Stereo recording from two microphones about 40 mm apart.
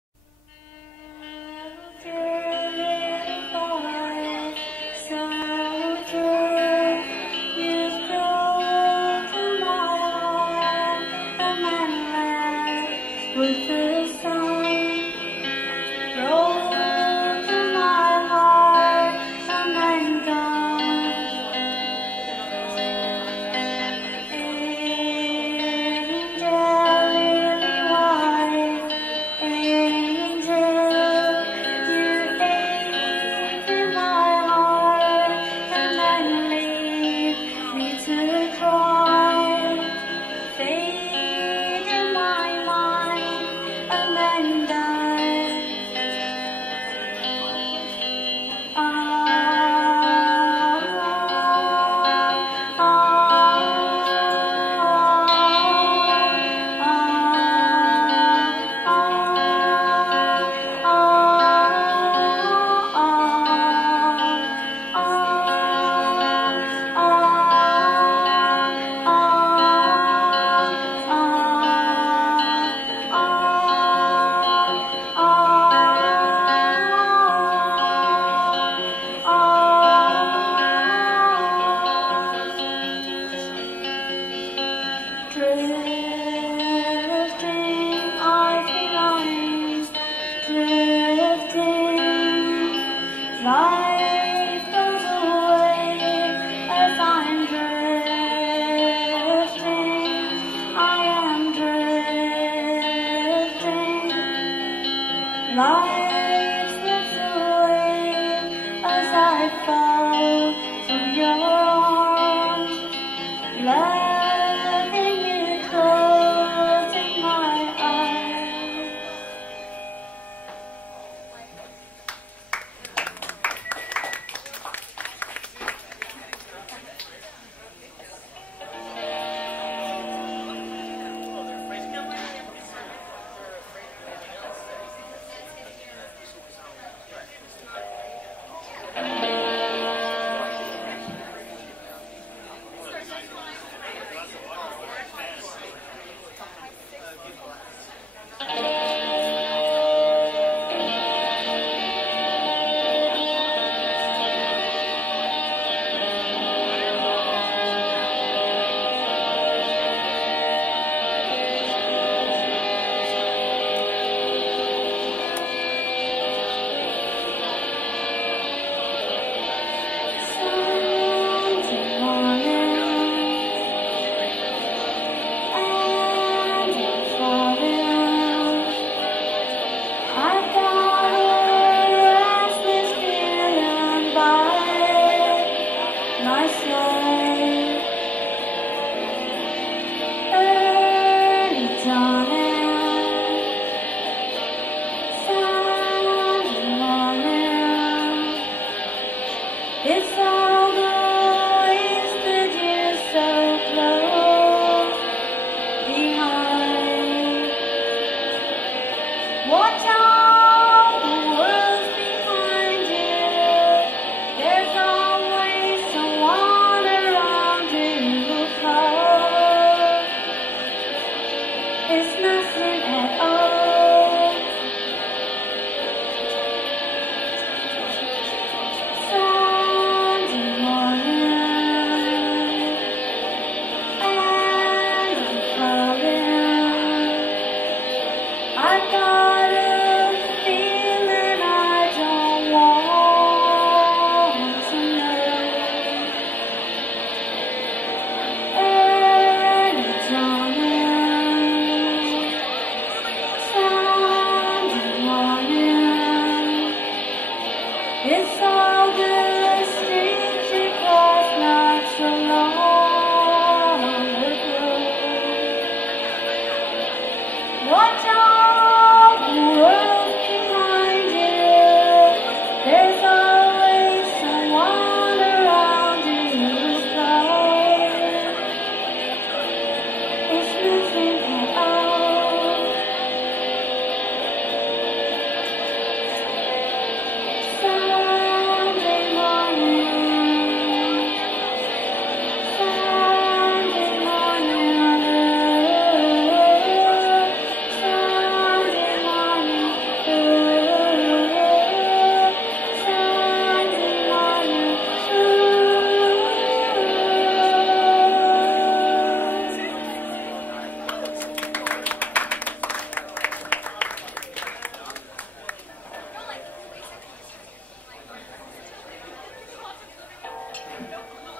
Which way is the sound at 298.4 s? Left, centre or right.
Left.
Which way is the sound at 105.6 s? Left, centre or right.
Left.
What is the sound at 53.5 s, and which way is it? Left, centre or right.
Music, left.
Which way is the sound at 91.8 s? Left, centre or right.
Left.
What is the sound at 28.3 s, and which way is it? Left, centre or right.
Music, left.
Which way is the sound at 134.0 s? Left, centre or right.
Left.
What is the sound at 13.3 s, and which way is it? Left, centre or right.
Music, left.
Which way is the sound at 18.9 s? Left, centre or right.
Left.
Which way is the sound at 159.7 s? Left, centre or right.
Left.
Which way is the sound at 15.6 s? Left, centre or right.
Left.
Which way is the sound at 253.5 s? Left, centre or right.
Left.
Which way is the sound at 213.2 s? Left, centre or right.
Left.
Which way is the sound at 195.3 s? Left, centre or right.
Left.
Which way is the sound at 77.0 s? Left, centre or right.
Left.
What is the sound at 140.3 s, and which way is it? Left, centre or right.
Church bell, left.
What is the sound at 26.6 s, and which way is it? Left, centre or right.
Music, left.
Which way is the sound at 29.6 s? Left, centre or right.
Left.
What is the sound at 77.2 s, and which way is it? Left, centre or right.
Music, left.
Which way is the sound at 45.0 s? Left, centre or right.
Left.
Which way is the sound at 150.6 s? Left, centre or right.
Left.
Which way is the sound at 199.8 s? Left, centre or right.
Left.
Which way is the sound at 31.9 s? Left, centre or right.
Left.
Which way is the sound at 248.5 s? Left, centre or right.
Left.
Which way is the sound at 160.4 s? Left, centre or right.
Left.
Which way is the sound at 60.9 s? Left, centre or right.
Left.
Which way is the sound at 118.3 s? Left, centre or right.
Left.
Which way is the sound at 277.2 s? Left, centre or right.
Left.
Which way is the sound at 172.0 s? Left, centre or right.
Left.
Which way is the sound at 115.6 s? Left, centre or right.
Left.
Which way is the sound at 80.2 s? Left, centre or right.
Left.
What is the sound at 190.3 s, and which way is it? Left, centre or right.
Music, left.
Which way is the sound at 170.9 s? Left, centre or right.
Left.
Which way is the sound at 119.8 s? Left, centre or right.
Left.